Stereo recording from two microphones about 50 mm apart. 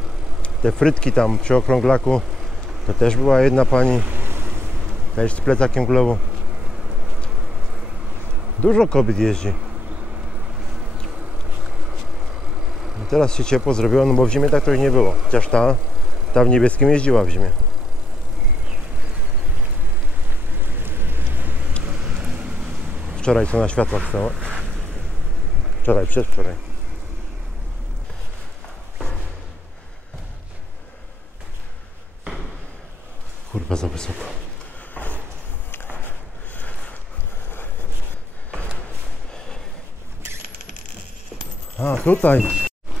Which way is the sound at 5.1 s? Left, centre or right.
Left.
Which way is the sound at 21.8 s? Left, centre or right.
Right.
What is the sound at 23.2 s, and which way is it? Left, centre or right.
Speech, centre.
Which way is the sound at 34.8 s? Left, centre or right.
Left.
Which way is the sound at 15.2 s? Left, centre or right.
Centre.